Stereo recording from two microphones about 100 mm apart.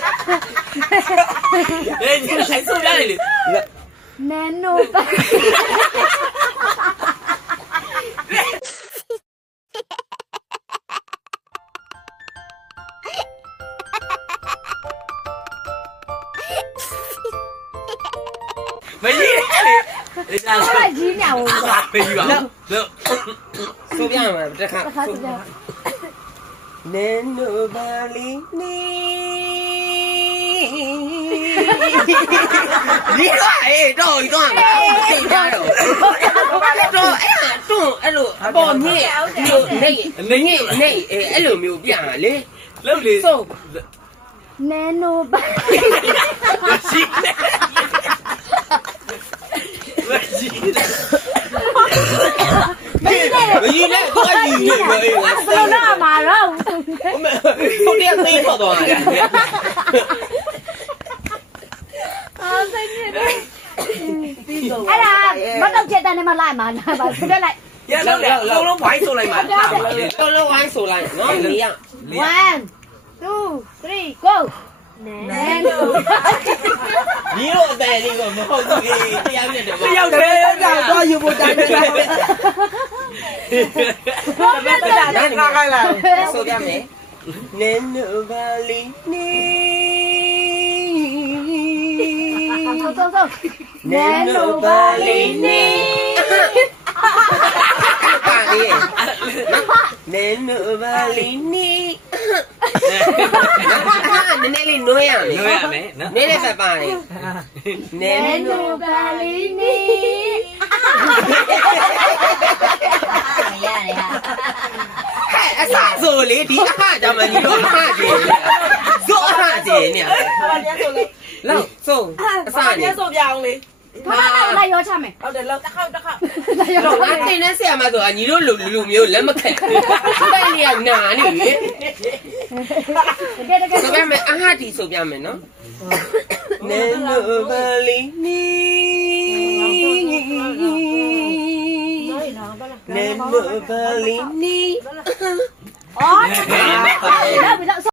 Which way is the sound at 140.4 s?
35° left (ahead or behind).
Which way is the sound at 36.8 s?
35° left (ahead or behind).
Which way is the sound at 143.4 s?
35° left (ahead or behind).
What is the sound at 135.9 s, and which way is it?
Cough, 35° right (ahead or behind).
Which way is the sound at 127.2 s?
35° left (ahead or behind).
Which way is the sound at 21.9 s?
Centre (ahead or behind).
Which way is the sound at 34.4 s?
35° right (ahead or behind).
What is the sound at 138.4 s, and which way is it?
A woman's voice, 35° left (ahead or behind).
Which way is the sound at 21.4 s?
Centre (ahead or behind).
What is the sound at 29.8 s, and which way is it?
Music, 35° left (ahead or behind).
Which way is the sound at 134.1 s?
40° left (ahead or behind).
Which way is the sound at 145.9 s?
5° right (ahead or behind).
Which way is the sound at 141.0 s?
35° left (ahead or behind).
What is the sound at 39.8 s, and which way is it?
A woman's voice, 30° left (ahead or behind).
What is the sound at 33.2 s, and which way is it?
Speech, 30° left (ahead or behind).